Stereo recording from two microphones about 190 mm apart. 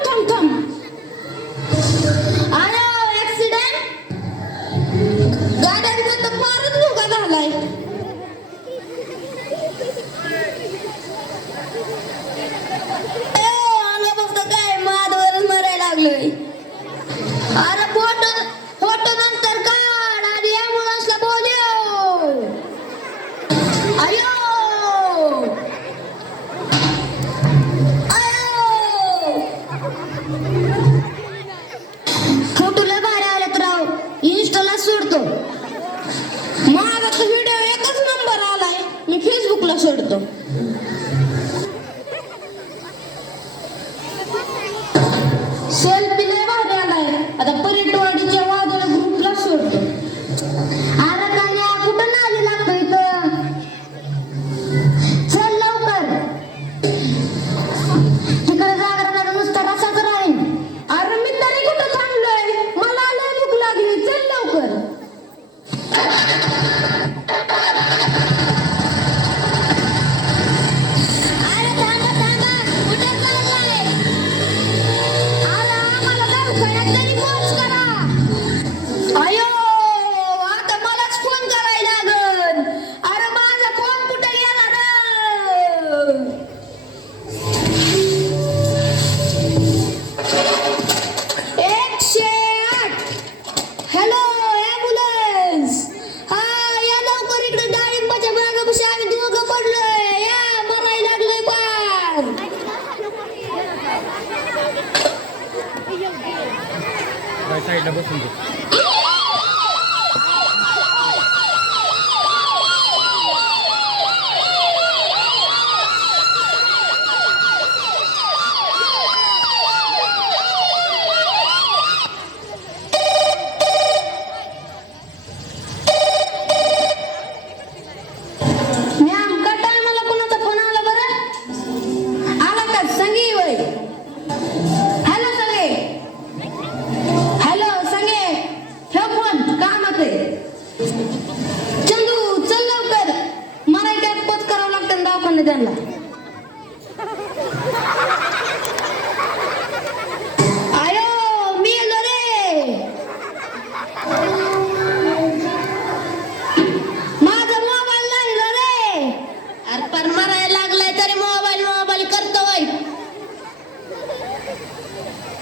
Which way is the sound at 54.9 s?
20° left (ahead or behind).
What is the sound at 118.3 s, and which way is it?
Emergency vehicle, 20° left (ahead or behind).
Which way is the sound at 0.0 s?
20° right (ahead or behind).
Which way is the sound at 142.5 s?
20° left (ahead or behind).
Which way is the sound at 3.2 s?
20° right (ahead or behind).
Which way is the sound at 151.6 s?
20° left (ahead or behind).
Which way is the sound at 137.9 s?
20° left (ahead or behind).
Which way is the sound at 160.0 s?
15° left (ahead or behind).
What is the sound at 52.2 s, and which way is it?
Music, 20° right (ahead or behind).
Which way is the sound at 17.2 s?
20° left (ahead or behind).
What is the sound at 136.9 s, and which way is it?
Music, 20° left (ahead or behind).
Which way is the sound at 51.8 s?
20° right (ahead or behind).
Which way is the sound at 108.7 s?
25° left (ahead or behind).